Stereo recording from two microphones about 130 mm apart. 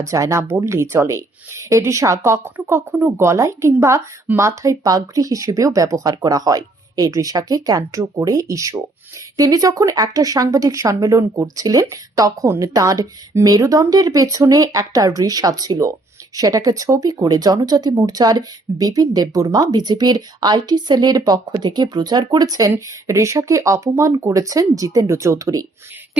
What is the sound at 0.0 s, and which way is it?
Speech, 25° right (ahead or behind).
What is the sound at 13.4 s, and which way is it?
Speech, 25° right (ahead or behind).